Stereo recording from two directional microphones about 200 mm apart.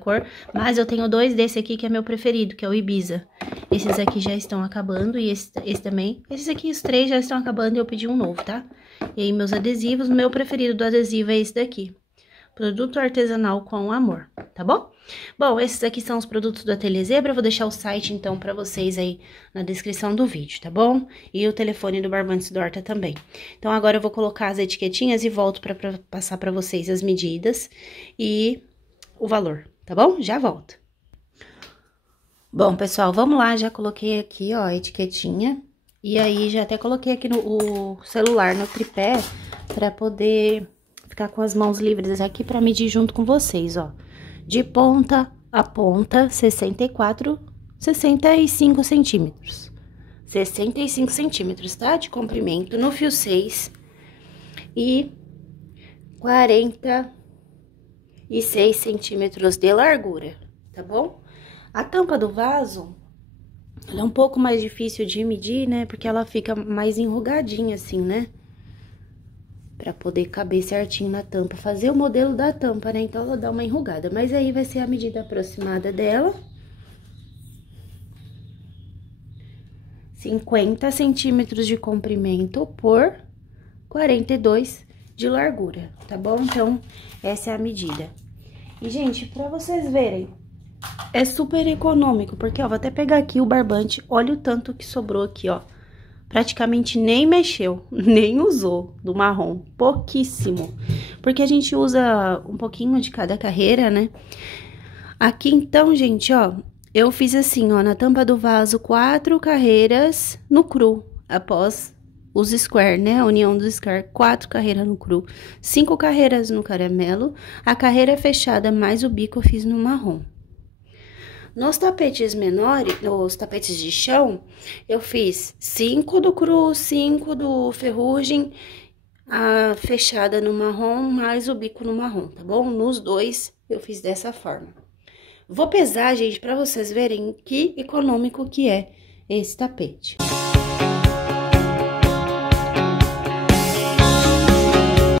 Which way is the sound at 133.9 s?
35° left (ahead or behind).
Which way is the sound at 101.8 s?
Centre (ahead or behind).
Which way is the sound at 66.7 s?
20° left (ahead or behind).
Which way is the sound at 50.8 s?
30° left (ahead or behind).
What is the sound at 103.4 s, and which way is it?
A woman's voice, 35° left (ahead or behind).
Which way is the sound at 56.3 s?
55° left (ahead or behind).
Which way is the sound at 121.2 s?
50° left (ahead or behind).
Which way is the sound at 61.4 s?
35° left (ahead or behind).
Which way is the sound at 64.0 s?
30° left (ahead or behind).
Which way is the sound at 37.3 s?
5° left (ahead or behind).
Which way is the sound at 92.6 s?
5° right (ahead or behind).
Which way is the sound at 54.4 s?
50° left (ahead or behind).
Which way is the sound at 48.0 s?
40° left (ahead or behind).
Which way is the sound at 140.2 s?
Centre (ahead or behind).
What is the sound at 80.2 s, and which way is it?
Speech, 50° left (ahead or behind).